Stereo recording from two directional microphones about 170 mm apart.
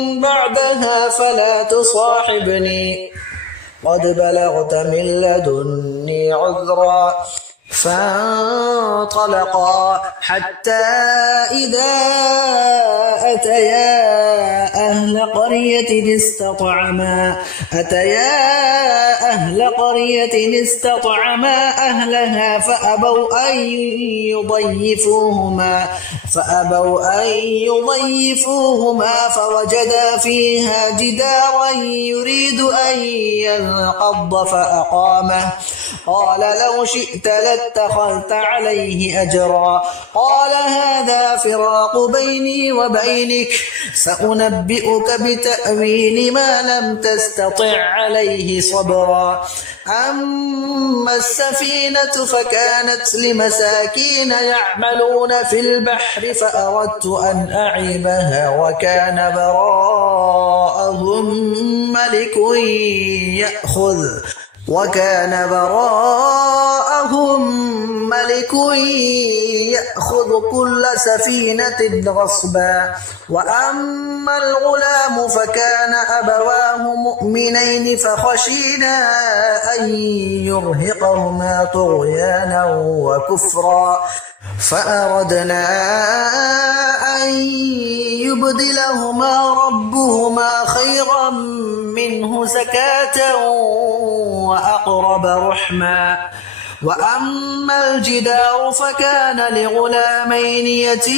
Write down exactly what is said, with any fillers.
بعدها فلا تصاحبني قد بلغت من لدني عذرا فانطلقا حتى إذا أتيا أهل قرية استطعما أتيا أهل قرية استطعما أهلها فأبوا أن يضيفوهما فأبوا أن يضيفوهما فوجدا فيها جدارا يريد أن ينقض فأقامه قال لو شئت لاتخذت عليه أجرا قال هذا فراق بيني وبينك سأنبئك بتأويل ما لم تستطع عليه صبرا أما السفينة فكانت لمساكين يعملون في البحر فأردت أن أعيبها وكان براءهم ملك يأخذ وكان براءهم ملك يأخذ كل سفينة غصبا وأما الغلام فكان أبواه مؤمنين فخشينا أن يرهقهما طغيانا وكفرا فأردنا أن يبدلهما ربهما خيرا منه زكاة وأقرب رحما وأما الجدار فكان لغلامين يتيمين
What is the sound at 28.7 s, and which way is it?
Music, 45° left (ahead or behind).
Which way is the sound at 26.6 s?
35° left (ahead or behind).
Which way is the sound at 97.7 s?
35° left (ahead or behind).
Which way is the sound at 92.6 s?
45° left (ahead or behind).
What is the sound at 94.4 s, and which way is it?
Music, 40° left (ahead or behind).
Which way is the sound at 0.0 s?
35° left (ahead or behind).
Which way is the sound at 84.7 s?
15° left (ahead or behind).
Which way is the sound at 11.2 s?
35° left (ahead or behind).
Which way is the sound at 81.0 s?
30° left (ahead or behind).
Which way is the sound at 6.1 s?
30° left (ahead or behind).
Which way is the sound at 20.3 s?
50° left (ahead or behind).